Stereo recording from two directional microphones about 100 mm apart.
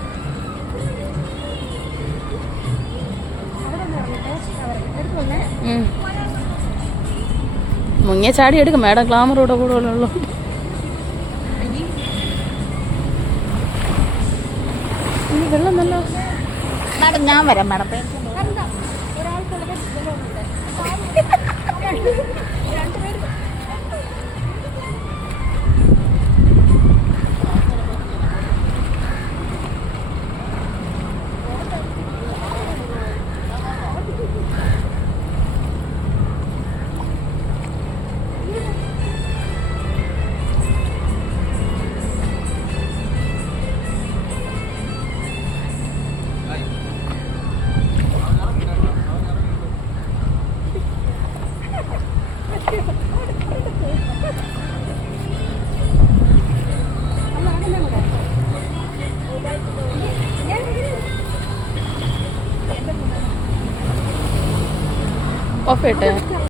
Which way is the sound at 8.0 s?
10° left (ahead or behind).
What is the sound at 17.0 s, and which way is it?
Boat, 50° left (ahead or behind).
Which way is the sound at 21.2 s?
5° right (ahead or behind).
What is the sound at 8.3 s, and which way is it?
A woman's voice, centre (ahead or behind).